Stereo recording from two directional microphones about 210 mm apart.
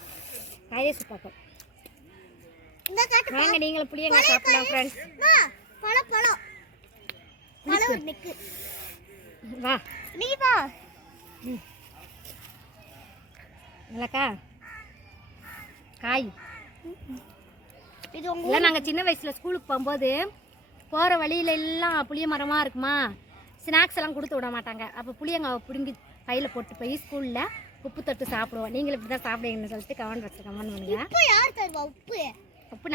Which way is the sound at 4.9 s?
40° left (ahead or behind).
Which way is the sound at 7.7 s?
45° left (ahead or behind).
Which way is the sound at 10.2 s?
25° left (ahead or behind).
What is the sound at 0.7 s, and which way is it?
Speech, 30° left (ahead or behind).